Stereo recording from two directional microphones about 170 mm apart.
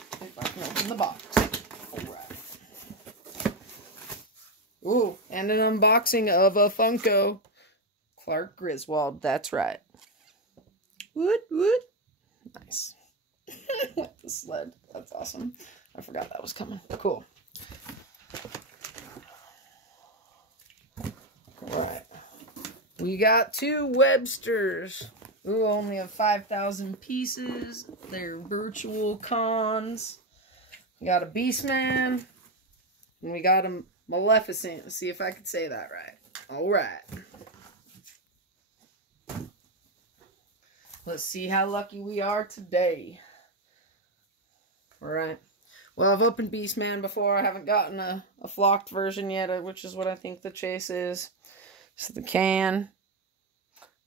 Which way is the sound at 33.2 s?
60° left (ahead or behind).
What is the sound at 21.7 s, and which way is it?
Dog, 40° left (ahead or behind).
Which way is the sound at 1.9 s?
10° left (ahead or behind).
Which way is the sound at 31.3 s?
65° left (ahead or behind).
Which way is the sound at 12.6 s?
35° left (ahead or behind).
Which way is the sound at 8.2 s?
70° left (ahead or behind).